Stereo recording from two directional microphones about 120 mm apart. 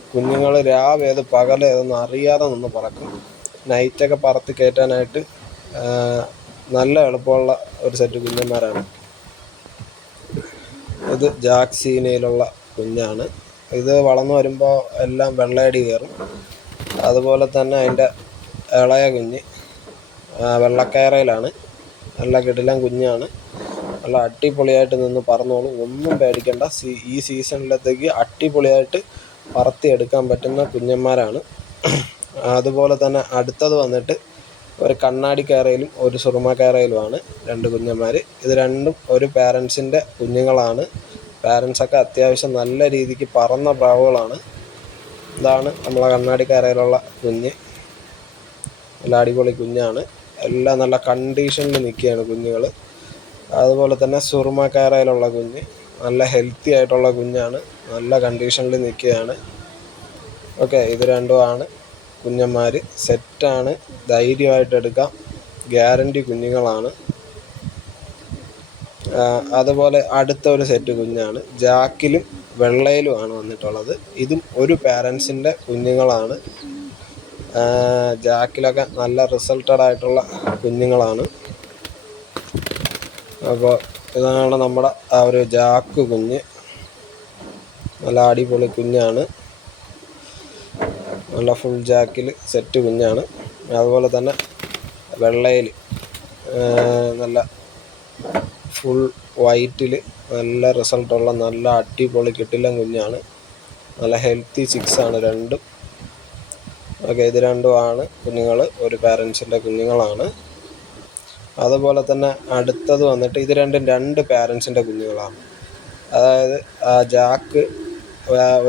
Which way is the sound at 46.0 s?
45° left (ahead or behind).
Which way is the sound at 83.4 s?
40° left (ahead or behind).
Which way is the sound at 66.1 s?
60° left (ahead or behind).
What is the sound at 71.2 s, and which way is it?
Speech, 45° left (ahead or behind).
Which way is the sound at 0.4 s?
45° left (ahead or behind).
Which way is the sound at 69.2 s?
40° left (ahead or behind).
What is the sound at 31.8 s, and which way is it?
Speech, 35° left (ahead or behind).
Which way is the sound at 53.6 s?
45° left (ahead or behind).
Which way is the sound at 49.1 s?
40° left (ahead or behind).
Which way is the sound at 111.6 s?
50° left (ahead or behind).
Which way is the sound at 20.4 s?
45° left (ahead or behind).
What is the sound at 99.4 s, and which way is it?
A man's voice, 45° left (ahead or behind).